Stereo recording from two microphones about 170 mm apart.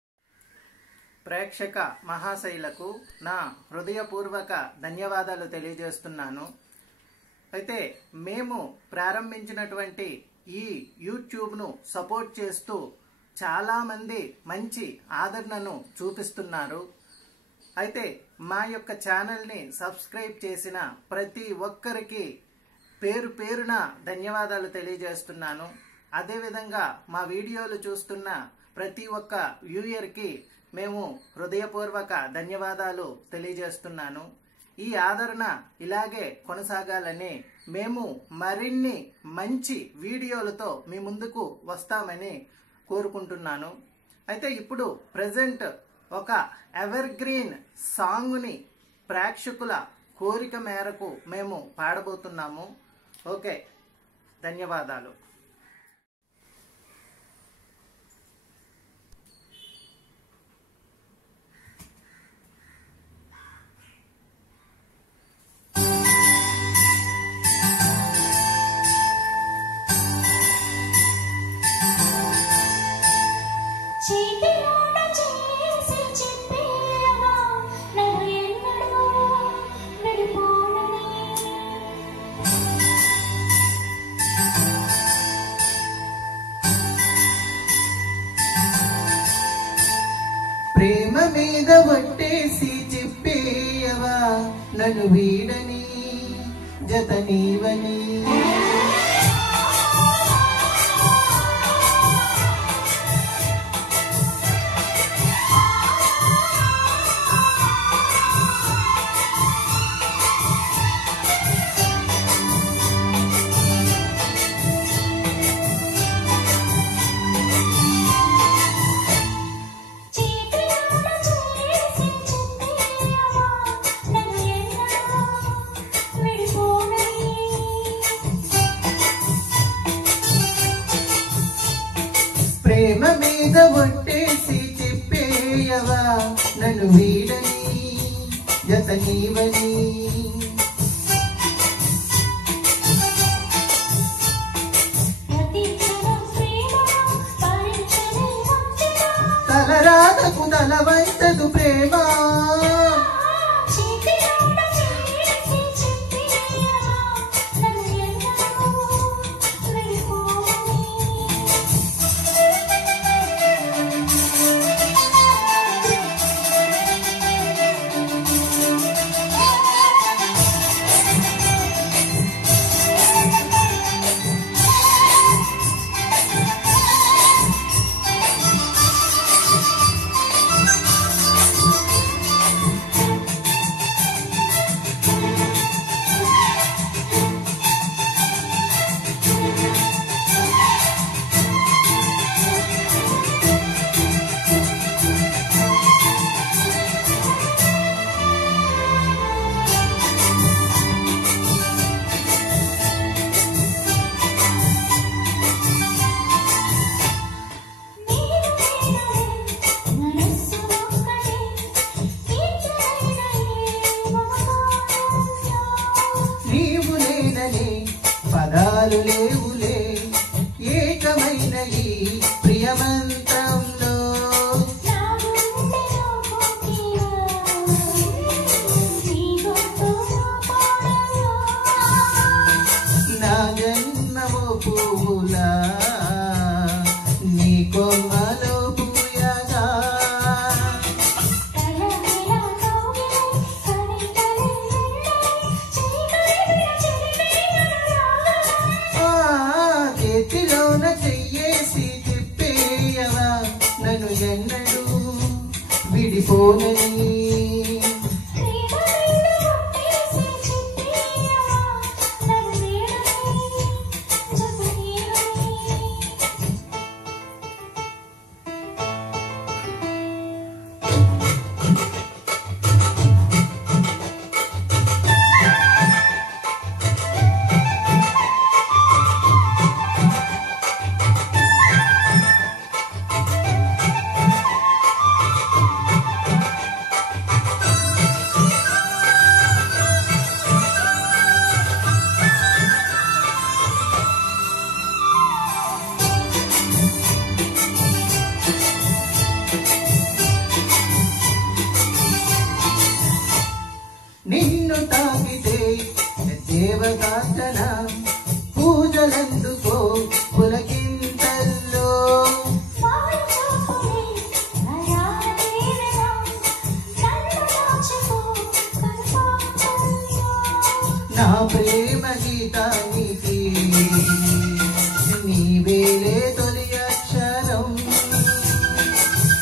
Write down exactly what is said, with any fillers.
ప్రేక్షక మహాశైలకు నా హృదయపూర్వక ధన్యవాదాలు తెలియజేస్తున్నాను. అయితే మేము ప్రారంభించినటువంటి ఈ యూట్యూబ్ను సపోర్ట్ చేస్తూ చాలామంది మంచి ఆదరణను చూపిస్తున్నారు. అయితే మా యొక్క ఛానల్ని సబ్స్క్రైబ్ చేసిన ప్రతి ఒక్కరికి పేరు పేరున ధన్యవాదాలు తెలియజేస్తున్నాను. అదేవిధంగా మా వీడియోలు చూస్తున్న ప్రతి ఒక్క వ్యూయర్కి మేము హృదయపూర్వక ధన్యవాదాలు తెలియజేస్తున్నాను. ఈ ఆదరణ ఇలాగే కొనసాగాలని, మేము మరిన్ని మంచి వీడియోలతో మీ ముందుకు వస్తామని కోరుకుంటున్నాను. అయితే ఇప్పుడు ప్రజెంట్ ఒక ఎవర్ గ్రీన్ సాంగ్ని ప్రేక్షకుల కోరిక మేరకు మేము పాడబోతున్నాము. ఓకే, ధన్యవాదాలు. ప్రేమ మీద వట్టేసి చెప్పేయవా నన్ను వీడని జత నీవని. ప్రేమ మీద ఒట్టేసి చెప్పేయవా నన్ను వీడని జత నీవని. తలరాగకు తల వంచదు ప్రేమ, పదాలు లేవులే ఏకమైన ఈ ప్రియమంత్రంలో నా జన్మము పువ్వులా నీ కొమ్మలో పూయగా చేతిలోన చెయ్యేసి తిప్పేయవా నన్ను ఎన్నడూ విడిపోనని నిన్ను తాకితే దేవతార్చన పూజలందుకో పులకింతల్లో నా ప్రేమ గీతానికి నీవేలే తొలి అక్షరం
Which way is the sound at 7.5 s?
15° left (ahead or behind).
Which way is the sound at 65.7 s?
45° left (ahead or behind).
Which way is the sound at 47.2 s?
15° left (ahead or behind).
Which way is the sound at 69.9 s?
45° left (ahead or behind).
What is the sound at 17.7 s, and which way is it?
Speech, 15° left (ahead or behind).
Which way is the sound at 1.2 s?
15° left (ahead or behind).